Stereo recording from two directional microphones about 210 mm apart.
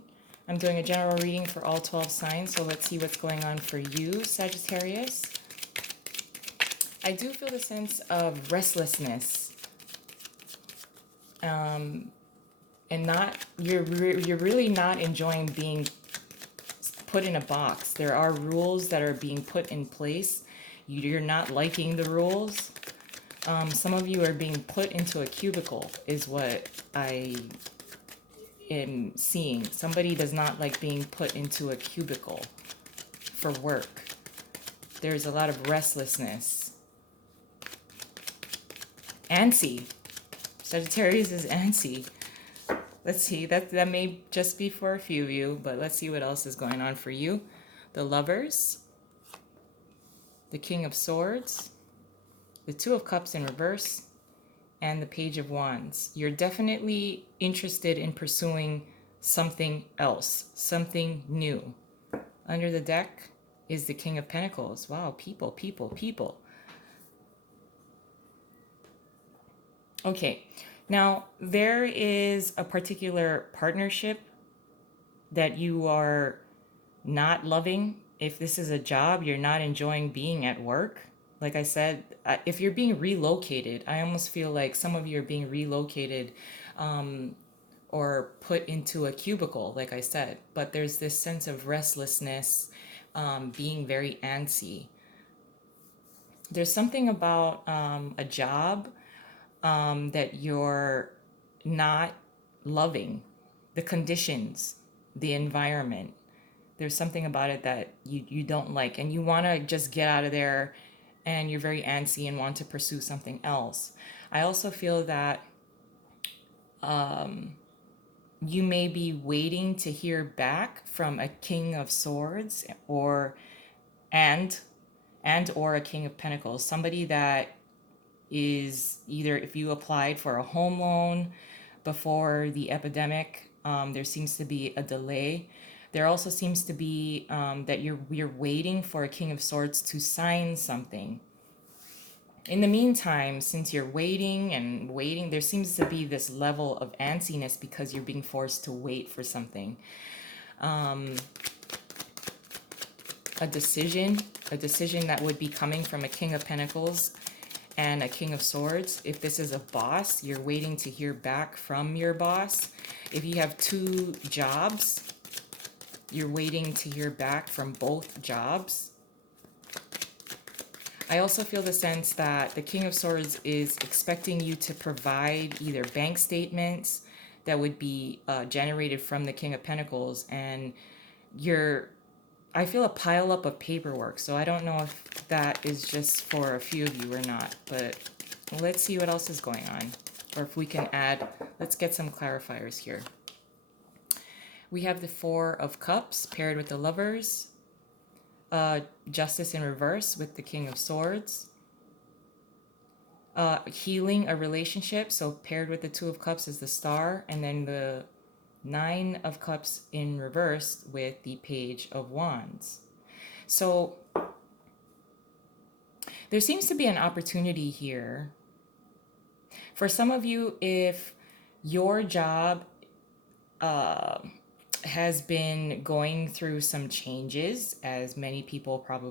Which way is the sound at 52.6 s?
45° left (ahead or behind).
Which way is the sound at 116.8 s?
40° left (ahead or behind).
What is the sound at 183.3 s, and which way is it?
Speech, 45° left (ahead or behind).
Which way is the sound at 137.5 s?
40° left (ahead or behind).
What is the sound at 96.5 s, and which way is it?
Speech, 40° left (ahead or behind).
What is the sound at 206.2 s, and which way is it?
Speech, 40° left (ahead or behind).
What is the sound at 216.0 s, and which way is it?
Speech, 40° left (ahead or behind).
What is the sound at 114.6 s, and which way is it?
Speech, 40° left (ahead or behind).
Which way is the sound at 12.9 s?
40° left (ahead or behind).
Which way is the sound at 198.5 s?
40° left (ahead or behind).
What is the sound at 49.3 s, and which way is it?
Shuffling cards, 5° right (ahead or behind).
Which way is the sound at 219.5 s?
40° left (ahead or behind).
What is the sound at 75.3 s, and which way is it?
Speech, 35° left (ahead or behind).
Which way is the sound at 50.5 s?
45° left (ahead or behind).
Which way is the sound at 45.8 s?
45° left (ahead or behind).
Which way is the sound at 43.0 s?
40° left (ahead or behind).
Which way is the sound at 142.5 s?
35° left (ahead or behind).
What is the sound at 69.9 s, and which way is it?
Speech, 35° left (ahead or behind).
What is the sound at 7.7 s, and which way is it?
Speech, 40° left (ahead or behind).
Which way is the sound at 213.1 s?
40° left (ahead or behind).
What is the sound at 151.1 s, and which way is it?
Typewriter, 15° left (ahead or behind).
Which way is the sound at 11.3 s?
40° left (ahead or behind).